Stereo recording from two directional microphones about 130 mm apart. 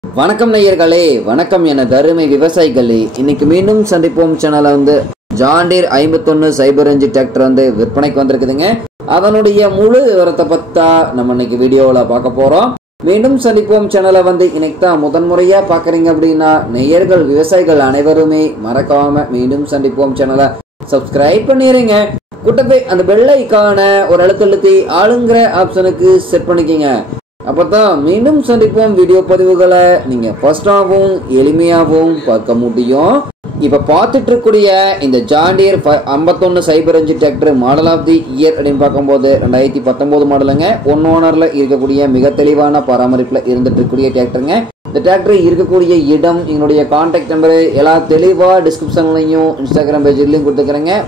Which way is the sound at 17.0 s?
45° right (ahead or behind).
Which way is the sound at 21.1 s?
45° right (ahead or behind).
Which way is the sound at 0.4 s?
45° right (ahead or behind).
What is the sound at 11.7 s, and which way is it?
A man's voice, 50° right (ahead or behind).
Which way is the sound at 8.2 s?
45° right (ahead or behind).